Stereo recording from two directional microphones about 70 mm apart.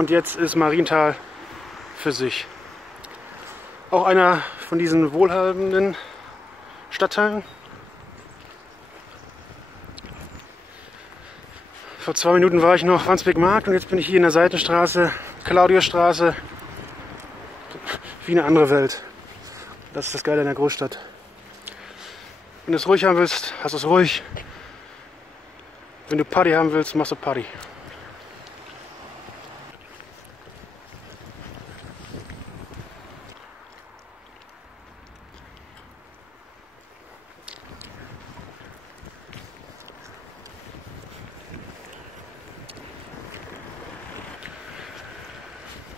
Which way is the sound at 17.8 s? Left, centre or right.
Right.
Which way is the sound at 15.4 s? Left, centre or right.
Centre.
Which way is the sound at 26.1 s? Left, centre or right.
Centre.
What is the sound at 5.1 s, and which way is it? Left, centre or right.
Speech, centre.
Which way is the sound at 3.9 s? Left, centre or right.
Centre.